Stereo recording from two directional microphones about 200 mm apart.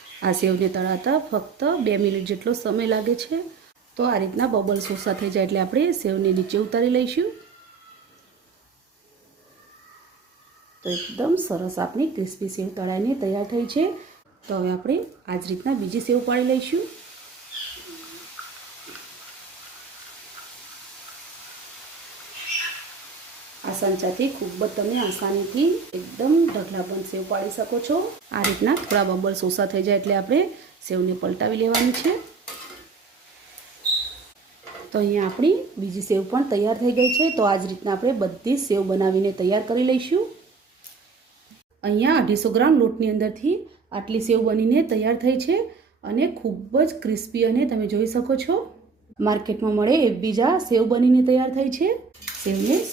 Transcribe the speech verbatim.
આ સેવને તળાતા ફક્ત બે મિનિટ જેટલો સમય લાગે છે। તો આ રીતના બબલ્સ ઓછા થઈ જાય એટલે આપણે સેવને નીચે ઉતારી લઈશું। તો એકદમ સરસ આપણી ક્રિસ્પી સેવ તળાઈને તૈયાર થઈ છે। તો હવે આપણે આ જ રીતના બીજી સેવ પાડી લઈશું। આ સંચાથી ખૂબ જ તમે આસાનીથી એકદમ ઢગલાબંધ સેવ પાડી શકો છો। આ રીતના થોડા બબલ્સ ઓછા થઈ જાય એટલે આપણે સેવને પલટાવી લેવાની છે। તો અહીંયા આપણી બીજી સેવ પણ તૈયાર થઈ ગઈ છે। તો આ જ રીતના આપણે બધી સેવ બનાવીને તૈયાર કરી લઈશું। અહીંયા અઢીસો ગ્રામ લોટની અંદરથી આટલી સેવ બનીને તૈયાર થઈ છે અને ખૂબ જ ક્રિસ્પી અને તમે જોઈ શકો છો માર્કેટમાં મળે એ બીજા સેવ બનીને તૈયાર થઈ છે। સેવને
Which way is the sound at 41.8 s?
60° right (ahead or behind).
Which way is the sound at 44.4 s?
50° right (ahead or behind).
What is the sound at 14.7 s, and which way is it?
Speech, 55° right (ahead or behind).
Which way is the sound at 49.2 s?
20° right (ahead or behind).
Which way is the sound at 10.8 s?
10° right (ahead or behind).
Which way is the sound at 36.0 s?
15° right (ahead or behind).